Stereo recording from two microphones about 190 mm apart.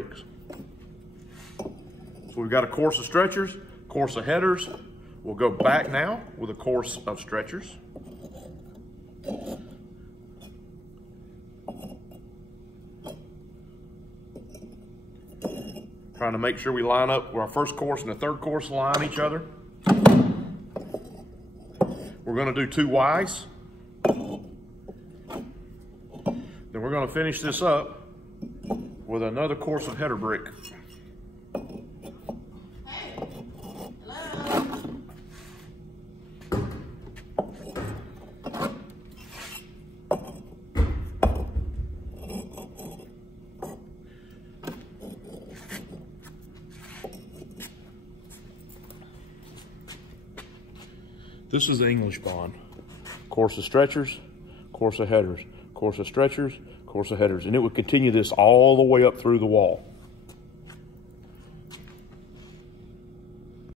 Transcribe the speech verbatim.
So we've got a course of stretchers, course of headers. We'll go back now with a course of stretchers. Trying to make sure we line up where our first course and the third course line each other. We're going to do two Y's. Then we're going to finish this up with another course of header brick. This is the English bond. Course of stretchers, course of headers, course of stretchers, course of headers. And it would continue this all the way up through the wall.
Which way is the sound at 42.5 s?
10° left (ahead or behind).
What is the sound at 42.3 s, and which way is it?
Scrape, 10° left (ahead or behind).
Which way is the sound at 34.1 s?
20° left (ahead or behind).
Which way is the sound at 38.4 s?
15° right (ahead or behind).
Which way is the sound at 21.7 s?
10° left (ahead or behind).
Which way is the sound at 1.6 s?
15° left (ahead or behind).